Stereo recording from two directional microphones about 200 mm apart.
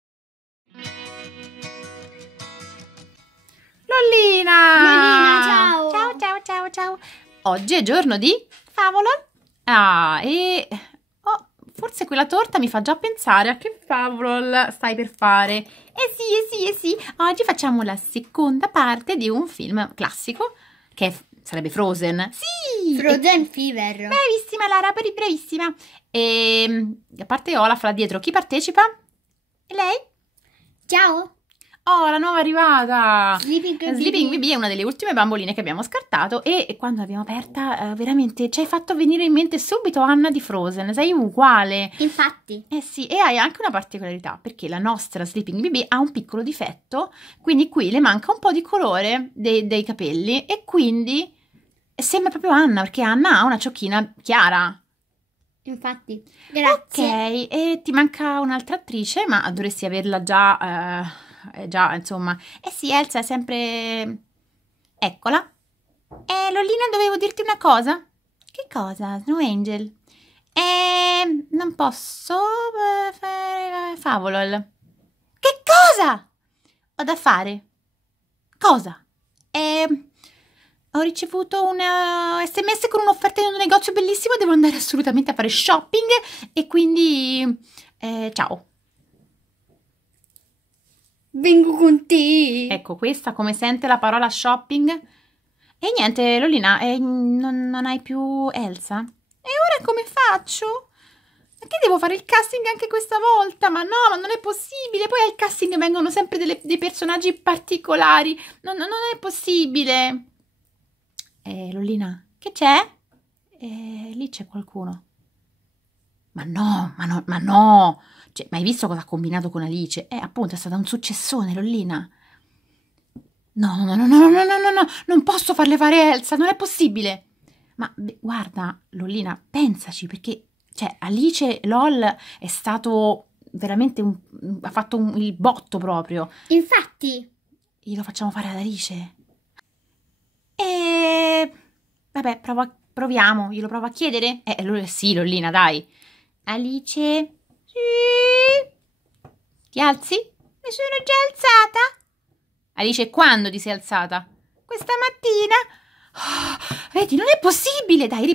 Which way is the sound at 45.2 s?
Centre (ahead or behind).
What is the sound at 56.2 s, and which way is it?
Speech, centre (ahead or behind).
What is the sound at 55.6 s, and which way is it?
Speech, 40° right (ahead or behind).